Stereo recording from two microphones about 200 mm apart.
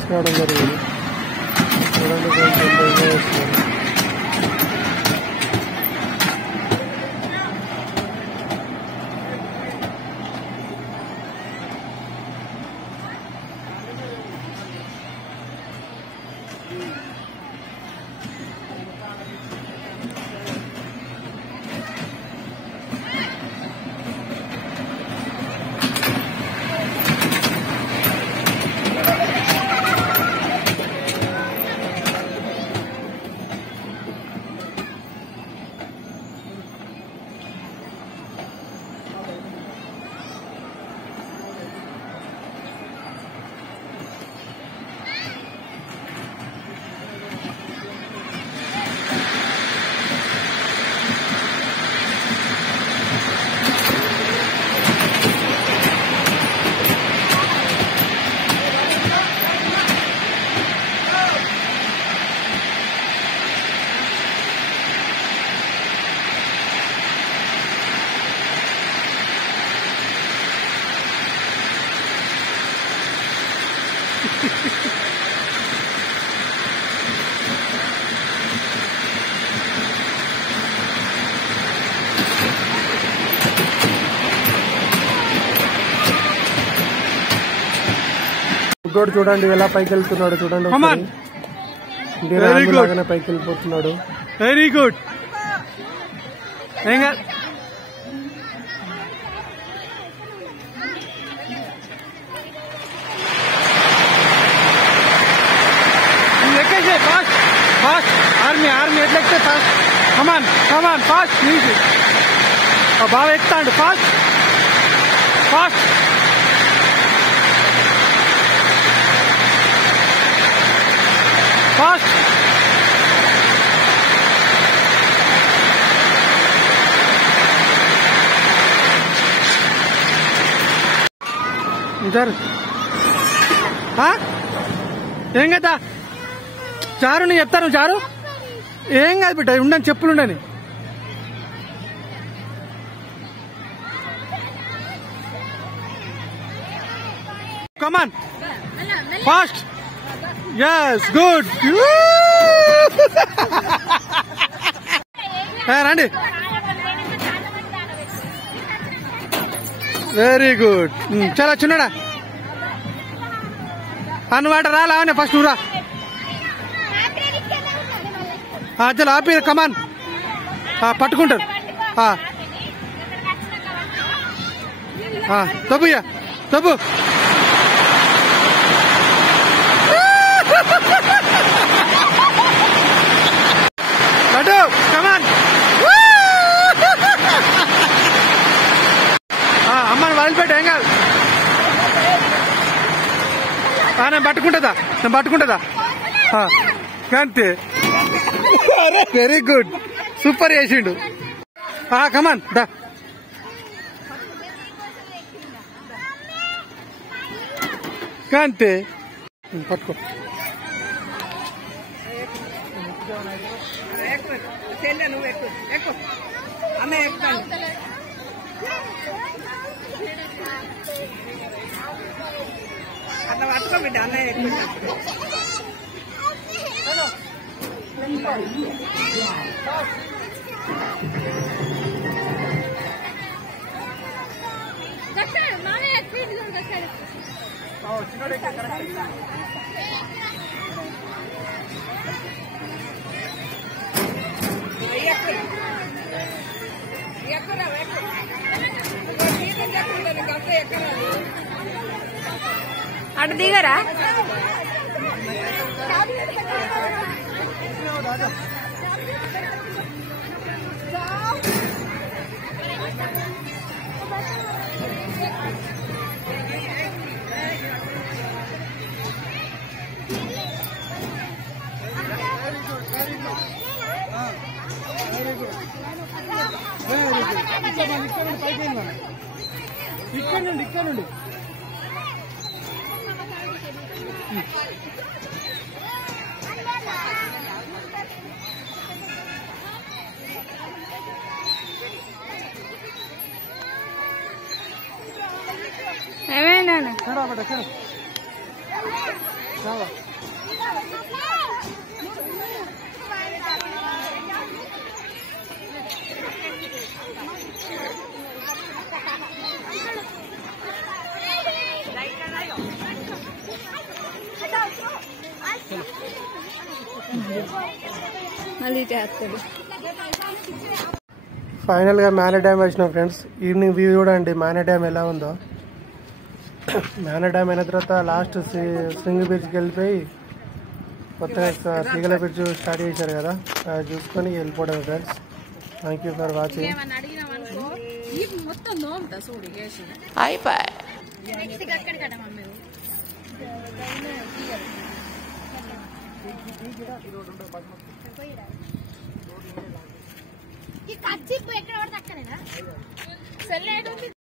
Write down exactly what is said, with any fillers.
రావడం జరిగింది. చూడండి ఫ్రెండ్స్ ఎంత ఎంజాయ్ చేస్తున్నారు. బుడ్డోడు చూడండి ఎలా పైకి వెళ్తున్నాడు. చూడండి లాగానే పైకి వెళ్ళిపోతున్నాడు. Very good. Army army ఎట్లెక్తే fast. కమాన్ కమాన్ ఫాస్ట్. నీకు బాగా ఎక్కుతాండు. Fast fast. Fast. इधर हाँ ఏం కదా చారు నేను చెప్తాను. చారు ఏం కాదు బిడ్డ, ఉండని చెప్పులు ఉండని. Come on fast. Yes, good. రండి. Very good. చాలా చిన్నడా నువ్వు ఆట రాలా ఫస్ట్ నువ్వు రా. చలో ఆపి. కమాన్ పట్టుకుంటారు. తబ్బుయ్యా Tabu. Ado, come on. Ah, amman valipettu em kaadu. Ah, nenu pattukuntada. Nenu pattukuntada. Ah. అంతే. వెరీ గుడ్, సూపర్ చేసిండు. కమాన్ దా. అంతే పట్టుకో. అట్లా పట్టుకో బిడ్డ, అన్నయ్య ఎక్కువ. అటు దిగరా? ఇక్కడ నుండి ఇక్కడ నుండి ఏమైనా చూడ బట చూడ చావా. ఫైనల్ గా మేనే డ్యామ్ వచ్చినాం ఫ్రెండ్స్. ఈవినింగ్ వ్యూ చూడండి మేనే డ్యామ్ ఎలా ఉందో. మేనే డ్యామ్ అయిన తర్వాత లాస్ట్ సింగ్ బీచ్కి వెళ్ళిపోయి కొత్తగా సిగల బ్రిడ్జ్ స్టార్ట్ చేశారు కదా, అది చూసుకొని వెళ్ళిపోవడం friends. Thank you for watching. ఈ కచ్చి ఎక్కడ పడితే అక్కడేనా?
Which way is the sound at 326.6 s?
10° right (ahead or behind).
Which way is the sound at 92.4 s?
Centre (ahead or behind).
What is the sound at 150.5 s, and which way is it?
Speech, centre (ahead or behind).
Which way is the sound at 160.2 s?
Centre (ahead or behind).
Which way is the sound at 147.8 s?
Centre (ahead or behind).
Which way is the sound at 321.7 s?
10° right (ahead or behind).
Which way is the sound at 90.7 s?
Centre (ahead or behind).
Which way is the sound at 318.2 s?
25° left (ahead or behind).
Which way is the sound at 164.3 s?
Centre (ahead or behind).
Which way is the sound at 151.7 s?
Centre (ahead or behind).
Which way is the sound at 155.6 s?
Centre (ahead or behind).